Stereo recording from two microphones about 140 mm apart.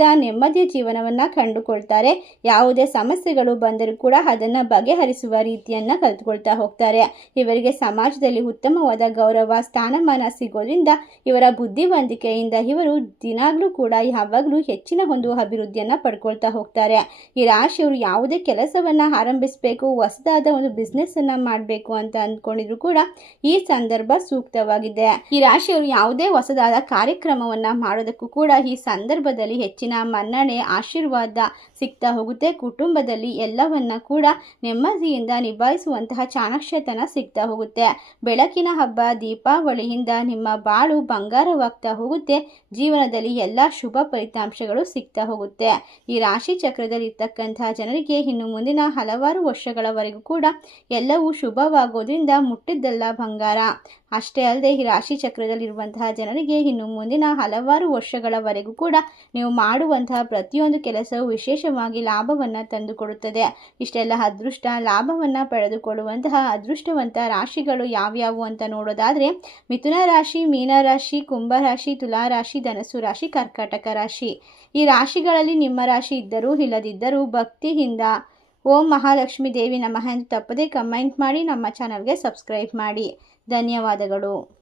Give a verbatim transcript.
ನೆಮ್ಮದಿಯ ಜೀವನವನ್ನು ಕಂಡುಕೊಳ್ತಾರೆ. ಯಾವುದೇ ಸಮಸ್ಯೆಗಳು ಬಂದರೂ ಕೂಡ ಅದನ್ನು ಬಗೆಹರಿಸುವ ರೀತಿಯನ್ನು ಕಲಿತುಕೊಳ್ತಾ ಹೋಗ್ತಾರೆ. ಇವರಿಗೆ ಸಮಾಜದಲ್ಲಿ ಉತ್ತಮವಾದ ಗೌರವ ಸ್ಥಾನಮಾನ ಸಿಗೋದ್ರಿಂದ ಇವರ ಬುದ್ಧಿವಂತಿಕೆಯಿಂದ ಇವರು ದಿನಾಗಲೂ ಕೂಡ ಯಾವಾಗಲೂ ಹೆಚ್ಚಿನ ಒಂದು ಅಭಿವೃದ್ಧಿಯನ್ನು ಪಡ್ಕೊಳ್ತಾ ಹೋಗ್ತಾರೆ. ಈ ರಾಶಿಯವರು ಯಾವುದೇ ಕೆಲಸವನ್ನು ಆರಂಭಿಸಬೇಕು, ಹೊಸದಾದ ಒಂದು ಬಿಸ್ನೆಸ್ಸನ್ನು ಮಾಡಬೇಕು ಅಂತ ಅಂದ್ಕೊಂಡಿದ್ರು ಕೂಡ ಈ ಸಂದರ್ಭ ಸೂಕ್ತವಾಗಿದೆ. ಈ ರಾಶಿಯವರು ಯಾವುದೇ ಹೊಸದಾದ ಕಾರ್ಯಕ್ರಮವನ್ನು ಮಾಡೋದಕ್ಕೂ ಕೂಡ ಈ ಸಂದರ್ಭದಲ್ಲಿ ಹೆಚ್ಚಿನ ಮನ್ನಣೆ ಆಶೀರ್ವಾದ ಸಿಗ್ತಾ ಹೋಗುತ್ತೆ. ಕುಟುಂಬದಲ್ಲಿ ಎಲ್ಲವನ್ನ ಕೂಡ ನೆಮ್ಮದಿಯಿಂದ ನಿಭಾಯಿಸುವಂತಹ ಚಾಣಾಕ್ಷತನ ಸಿಗ್ತಾ ಹೋಗುತ್ತೆ. ಬೆಳಕಿನ ಹಬ್ಬ ದೀಪಾವಳಿಯಿಂದ ನಿಮ್ಮ ಬಾಳು ಬಂಗಾರವಾಗ್ತಾ ಹೋಗುತ್ತೆ. ಜೀವನದಲ್ಲಿ ಎಲ್ಲ ಶುಭ ಫಲಿತಾಂಶಗಳು ಸಿಗ್ತಾ ಹೋಗುತ್ತೆ. ಈ ರಾಶಿ ಚಕ್ರದಲ್ಲಿ ಇರ್ತಕ್ಕಂತಹ ಜನರಿಗೆ ಇನ್ನು ಮುಂದಿನ ಹಲವಾರು ವರ್ಷಗಳವರೆಗೂ ಕೂಡ ಎಲ್ಲವೂ ಶುಭವಾಗೋದ್ರಿಂದ ಮುಟ್ಟಿದ್ದಲ್ಲ ಬಂಗಾರ. ಅಷ್ಟೇ ಅಲ್ಲದೆ ಈ ರಾಶಿ ಚಕ್ರದಲ್ಲಿರುವಂತಹ ಜನರಿಗೆ ಇನ್ನು ಮುಂದಿನ ಹಲವಾರು ವರ್ಷಗಳವರೆಗೂ ಕೂಡ ನೀವು ಮಾಡುವಂತಹ ಪ್ರತಿಯೊಂದು ಕೆಲಸವು ವಿಶೇಷವಾಗಿ ಲಾಭವನ್ನು ತಂದುಕೊಡುತ್ತದೆ. ಇಷ್ಟೆಲ್ಲ ಅದೃಷ್ಟ ಲಾಭವನ್ನು ಪಡೆದುಕೊಳ್ಳುವಂತಹ ಅದೃಷ್ಟವಂತ ರಾಶಿಗಳು ಯಾವ್ಯಾವು ಅಂತ ನೋಡೋದಾದರೆ ಮಿಥುನ ರಾಶಿ, ಮೀನರಾಶಿ, ಕುಂಭರಾಶಿ, ತುಲಾರಾಶಿ, ಧನಸ್ಸು ರಾಶಿ, ಕರ್ಕಾಟಕ ರಾಶಿ. ಈ ರಾಶಿಗಳಲ್ಲಿ ನಿಮ್ಮ ರಾಶಿ ಇದ್ದರೂ ಇಲ್ಲದಿದ್ದರೂ ಭಕ್ತಿಯಿಂದ ಓಂ ಮಹಾಲಕ್ಷ್ಮೀ ದೇವಿ ನಮಃ ಎಂದು ತಪ್ಪದೇ ಕಮೆಂಟ್ ಮಾಡಿ ನಮ್ಮ ಚಾನಲ್ಗೆ ಸಬ್ಸ್ಕ್ರೈಬ್ ಮಾಡಿ. ಧನ್ಯವಾದಗಳು.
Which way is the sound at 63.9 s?
30° left (ahead or behind).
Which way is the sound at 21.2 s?
40° left (ahead or behind).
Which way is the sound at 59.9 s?
35° left (ahead or behind).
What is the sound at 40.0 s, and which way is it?
A woman's voice, 35° left (ahead or behind).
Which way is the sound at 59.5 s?
15° left (ahead or behind).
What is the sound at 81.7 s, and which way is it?
A woman's voice, 30° left (ahead or behind).